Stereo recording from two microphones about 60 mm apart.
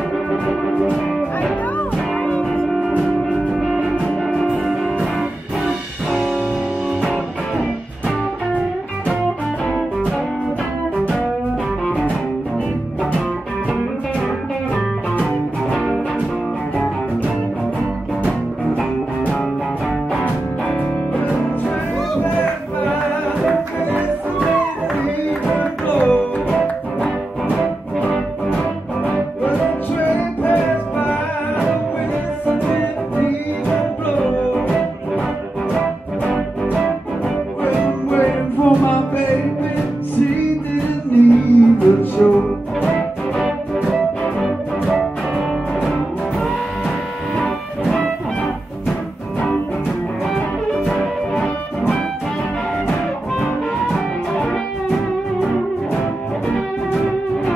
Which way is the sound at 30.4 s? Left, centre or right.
Left.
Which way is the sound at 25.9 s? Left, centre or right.
Left.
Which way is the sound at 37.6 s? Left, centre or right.
Left.